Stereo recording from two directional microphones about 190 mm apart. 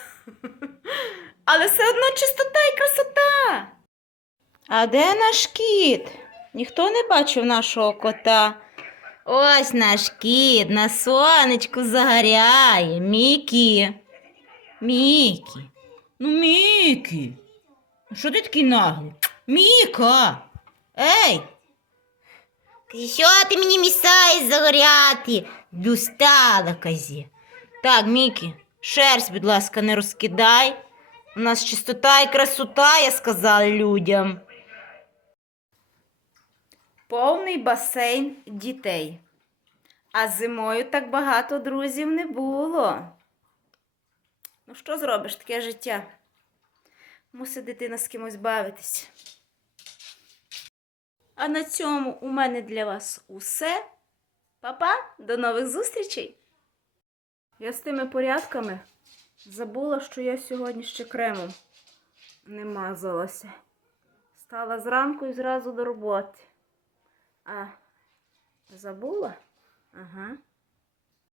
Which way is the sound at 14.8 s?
20° left (ahead or behind).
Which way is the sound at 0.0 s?
Centre (ahead or behind).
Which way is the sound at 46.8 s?
10° right (ahead or behind).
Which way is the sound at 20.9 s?
20° left (ahead or behind).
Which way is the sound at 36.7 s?
10° right (ahead or behind).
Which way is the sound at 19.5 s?
15° left (ahead or behind).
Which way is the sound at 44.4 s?
5° right (ahead or behind).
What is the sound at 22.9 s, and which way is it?
Speech, 10° left (ahead or behind).